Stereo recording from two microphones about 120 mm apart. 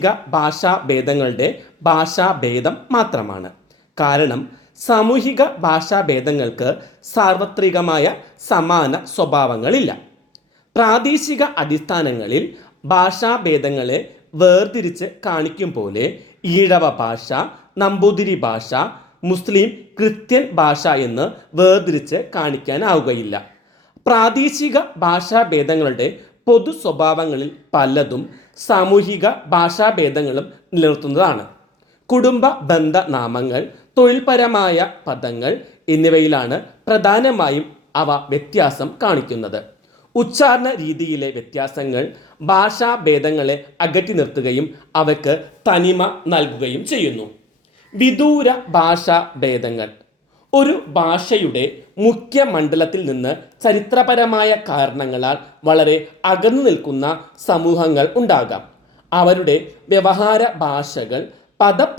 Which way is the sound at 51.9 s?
30° left (ahead or behind).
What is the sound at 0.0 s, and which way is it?
Speech, 30° left (ahead or behind).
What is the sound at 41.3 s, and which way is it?
Speech, 25° left (ahead or behind).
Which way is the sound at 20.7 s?
25° left (ahead or behind).